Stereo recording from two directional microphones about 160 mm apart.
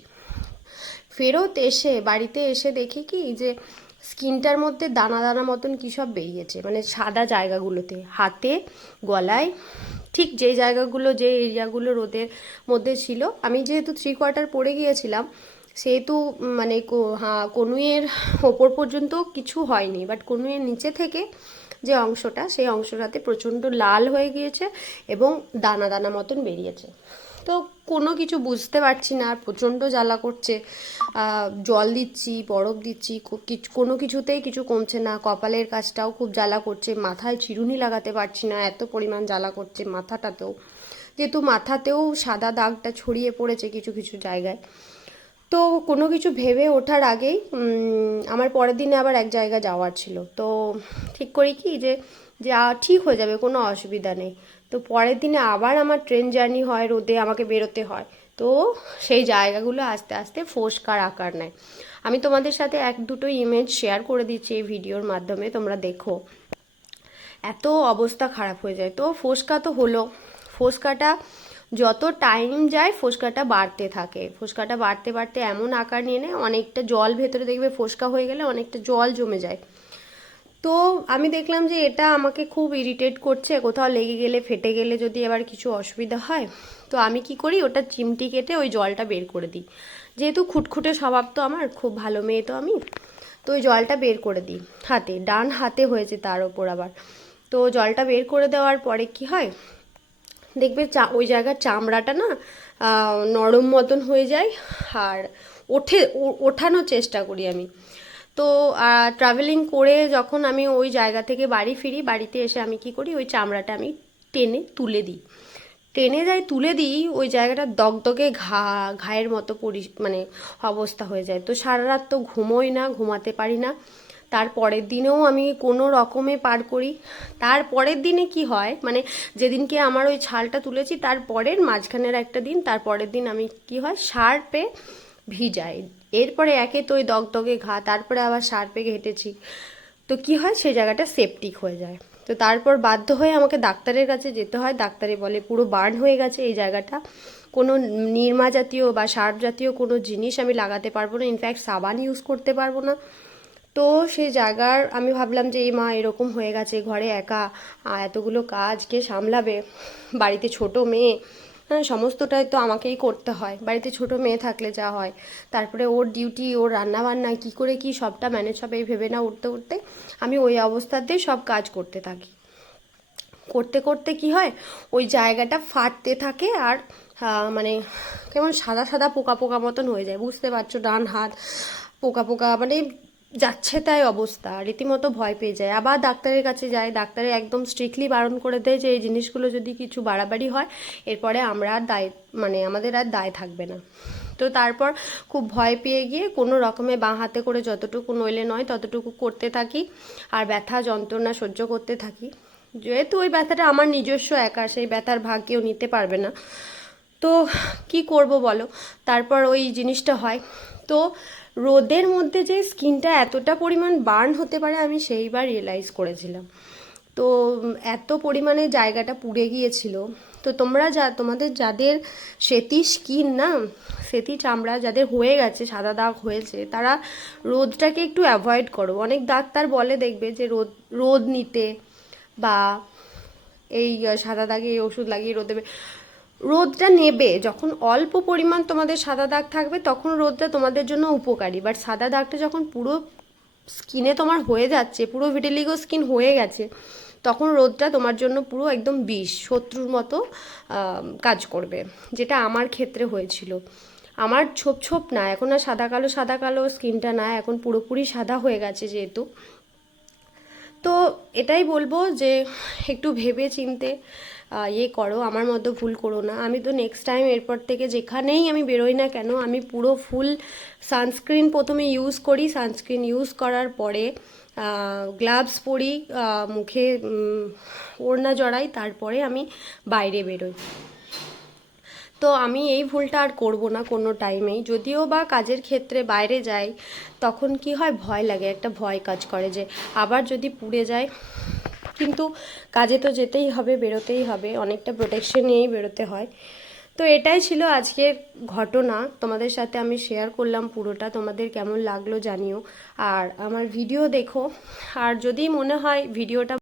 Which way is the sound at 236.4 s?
10° right (ahead or behind).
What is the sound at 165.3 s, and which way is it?
A woman's voice, 15° right (ahead or behind).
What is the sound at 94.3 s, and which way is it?
Speech, 10° right (ahead or behind).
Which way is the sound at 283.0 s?
5° right (ahead or behind).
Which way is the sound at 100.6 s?
15° right (ahead or behind).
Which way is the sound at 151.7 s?
15° right (ahead or behind).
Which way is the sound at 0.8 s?
20° right (ahead or behind).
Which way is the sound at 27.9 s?
5° right (ahead or behind).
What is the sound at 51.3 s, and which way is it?
A woman's voice, 10° right (ahead or behind).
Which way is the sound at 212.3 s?
10° right (ahead or behind).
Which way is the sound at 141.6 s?
10° right (ahead or behind).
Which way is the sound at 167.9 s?
10° right (ahead or behind).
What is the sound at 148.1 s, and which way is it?
A woman's voice, 15° right (ahead or behind).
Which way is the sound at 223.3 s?
10° right (ahead or behind).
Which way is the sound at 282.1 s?
Centre (ahead or behind).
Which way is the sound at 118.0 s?
5° right (ahead or behind).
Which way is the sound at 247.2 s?
5° left (ahead or behind).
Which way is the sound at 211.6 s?
10° right (ahead or behind).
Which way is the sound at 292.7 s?
15° right (ahead or behind).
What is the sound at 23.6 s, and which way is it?
A woman's voice, 10° right (ahead or behind).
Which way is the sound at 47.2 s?
15° right (ahead or behind).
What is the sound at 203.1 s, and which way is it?
A woman's voice, 15° right (ahead or behind).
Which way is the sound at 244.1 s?
5° right (ahead or behind).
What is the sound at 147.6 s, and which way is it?
Speech, centre (ahead or behind).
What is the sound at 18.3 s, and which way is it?
A woman's voice, 15° right (ahead or behind).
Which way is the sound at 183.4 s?
10° right (ahead or behind).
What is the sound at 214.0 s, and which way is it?
A woman's voice, 20° right (ahead or behind).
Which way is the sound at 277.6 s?
15° right (ahead or behind).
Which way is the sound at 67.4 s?
10° right (ahead or behind).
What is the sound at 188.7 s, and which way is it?
A woman's voice, 10° right (ahead or behind).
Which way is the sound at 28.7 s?
15° right (ahead or behind).